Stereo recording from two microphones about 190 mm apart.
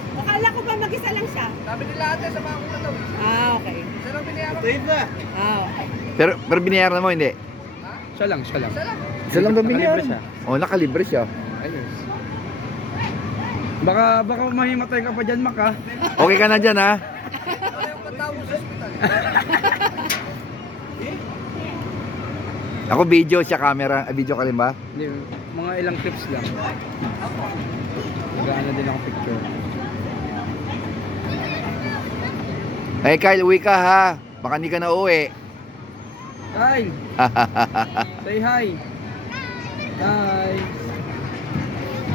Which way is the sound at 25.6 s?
55° left (ahead or behind).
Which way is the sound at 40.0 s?
65° left (ahead or behind).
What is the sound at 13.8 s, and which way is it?
A man's voice, 55° left (ahead or behind).